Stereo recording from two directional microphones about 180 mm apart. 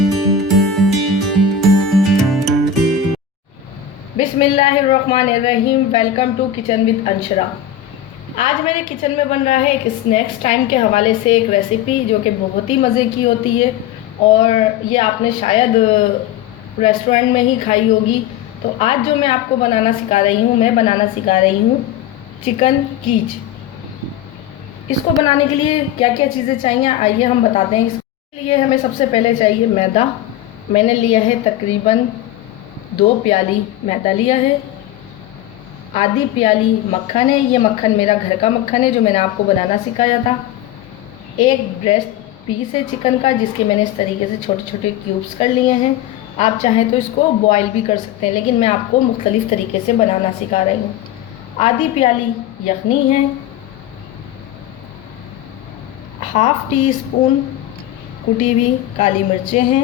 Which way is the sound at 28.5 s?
35° left (ahead or behind).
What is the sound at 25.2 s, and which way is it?
A woman's voice, 30° left (ahead or behind).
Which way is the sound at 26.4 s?
40° left (ahead or behind).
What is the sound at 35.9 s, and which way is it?
A woman's voice, 35° left (ahead or behind).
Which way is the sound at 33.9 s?
35° left (ahead or behind).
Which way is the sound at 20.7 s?
35° left (ahead or behind).